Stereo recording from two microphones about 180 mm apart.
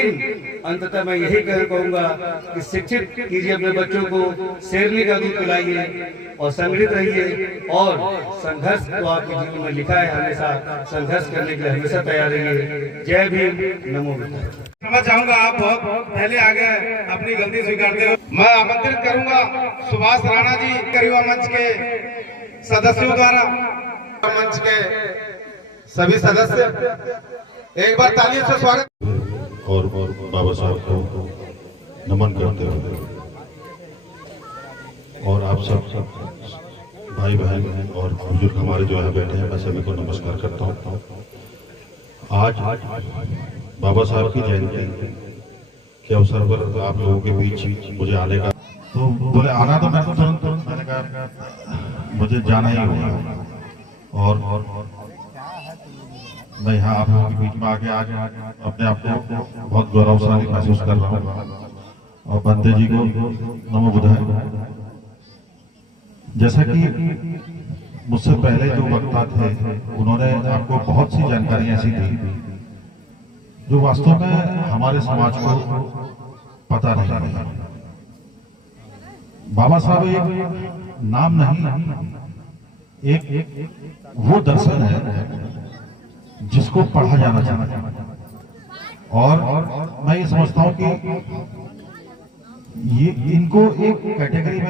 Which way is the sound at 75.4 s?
35° right (ahead or behind).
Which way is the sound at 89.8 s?
40° right (ahead or behind).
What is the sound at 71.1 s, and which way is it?
A man's voice, 45° right (ahead or behind).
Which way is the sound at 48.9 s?
40° right (ahead or behind).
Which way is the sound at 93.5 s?
45° right (ahead or behind).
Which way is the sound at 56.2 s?
40° right (ahead or behind).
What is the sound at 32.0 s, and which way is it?
A man's voice, 30° right (ahead or behind).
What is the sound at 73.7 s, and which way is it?
A man's voice, 45° right (ahead or behind).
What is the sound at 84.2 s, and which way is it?
A man's voice, 45° right (ahead or behind).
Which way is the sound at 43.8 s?
35° right (ahead or behind).